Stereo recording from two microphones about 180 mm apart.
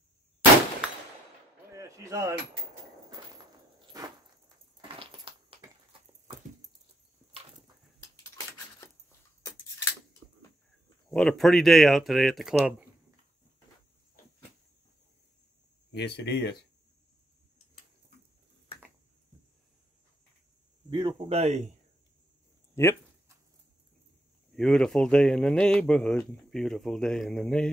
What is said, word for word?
Oh yeah, she's on. What a pretty day out today at the club. Yes, it is. Beautiful day. Yep. Beautiful day in the neighborhood. Beautiful day in the neighborhood.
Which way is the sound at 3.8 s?
20° right (ahead or behind).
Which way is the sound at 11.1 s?
5° left (ahead or behind).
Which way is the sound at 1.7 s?
15° right (ahead or behind).